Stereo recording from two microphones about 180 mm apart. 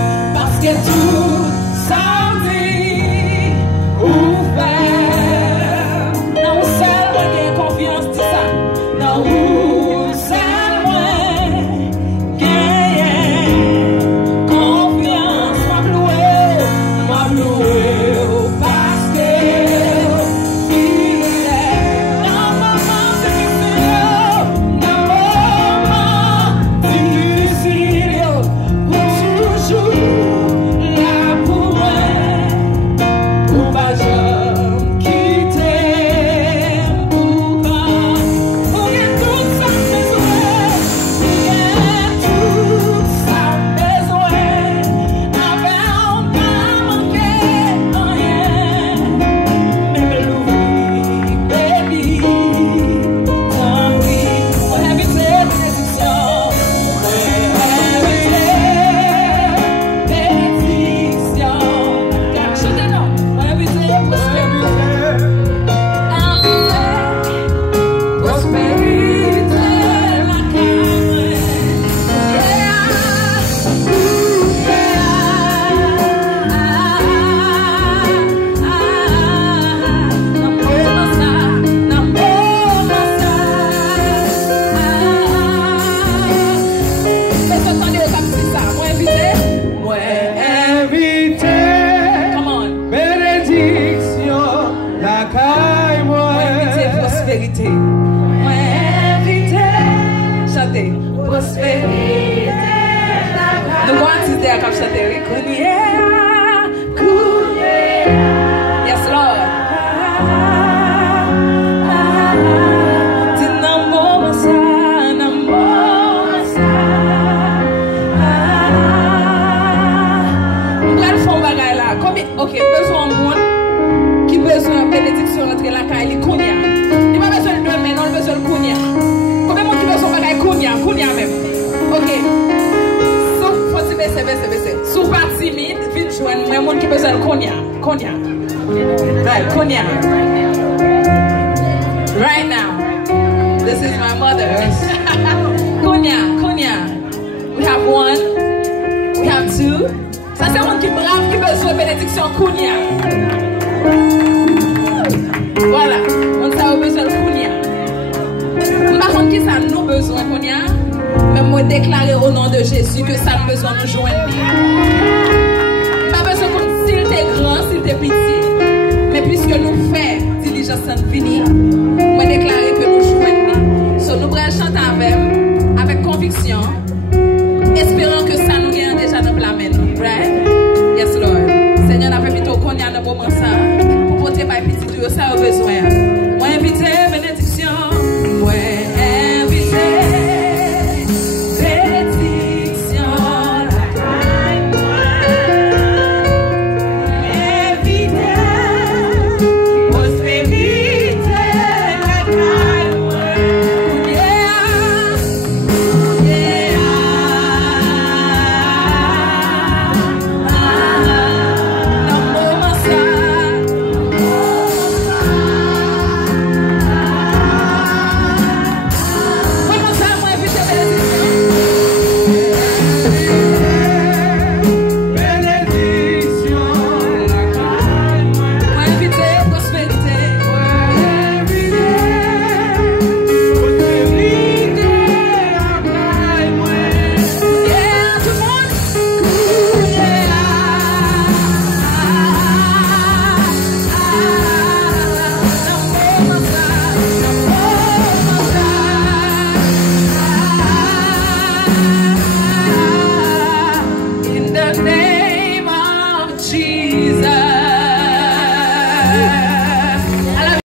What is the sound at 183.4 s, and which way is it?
Music, 55° left (ahead or behind).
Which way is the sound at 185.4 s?
55° left (ahead or behind).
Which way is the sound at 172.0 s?
55° left (ahead or behind).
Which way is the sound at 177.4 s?
55° left (ahead or behind).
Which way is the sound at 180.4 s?
55° left (ahead or behind).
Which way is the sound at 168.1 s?
55° left (ahead or behind).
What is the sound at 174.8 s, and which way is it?
Music, 55° left (ahead or behind).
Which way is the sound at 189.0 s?
60° left (ahead or behind).